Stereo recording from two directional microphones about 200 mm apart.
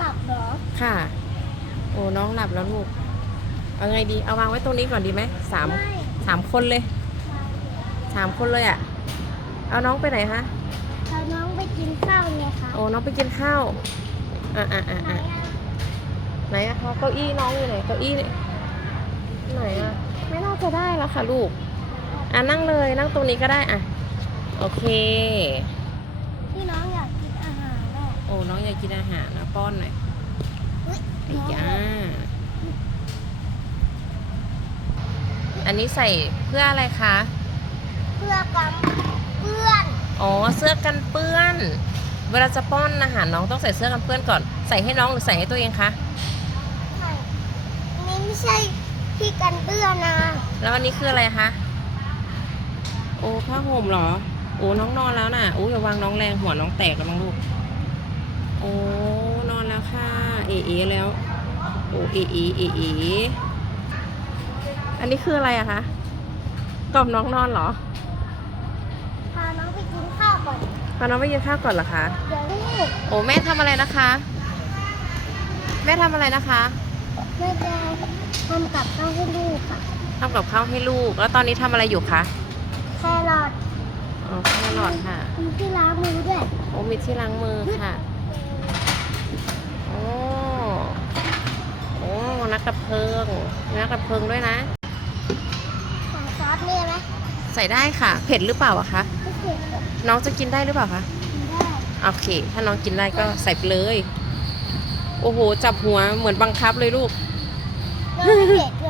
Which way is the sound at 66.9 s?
Centre (ahead or behind).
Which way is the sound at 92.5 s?
5° right (ahead or behind).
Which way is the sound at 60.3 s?
35° left (ahead or behind).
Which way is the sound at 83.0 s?
15° left (ahead or behind).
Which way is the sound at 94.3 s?
5° right (ahead or behind).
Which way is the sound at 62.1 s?
35° left (ahead or behind).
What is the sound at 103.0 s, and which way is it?
Speech, 15° left (ahead or behind).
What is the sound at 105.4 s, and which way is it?
Speech, 20° left (ahead or behind).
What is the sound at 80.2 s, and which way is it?
Speech, 5° right (ahead or behind).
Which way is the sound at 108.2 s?
20° left (ahead or behind).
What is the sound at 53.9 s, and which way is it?
Speech, 30° left (ahead or behind).